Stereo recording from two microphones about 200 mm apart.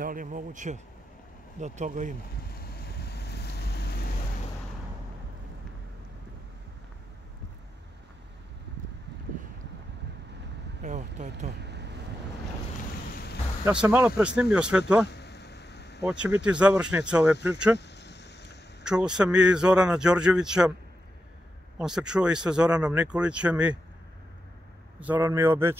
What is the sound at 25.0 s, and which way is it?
A man's voice, 10° right (ahead or behind).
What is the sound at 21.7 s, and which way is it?
Speech, 5° right (ahead or behind).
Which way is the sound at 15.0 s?
55° left (ahead or behind).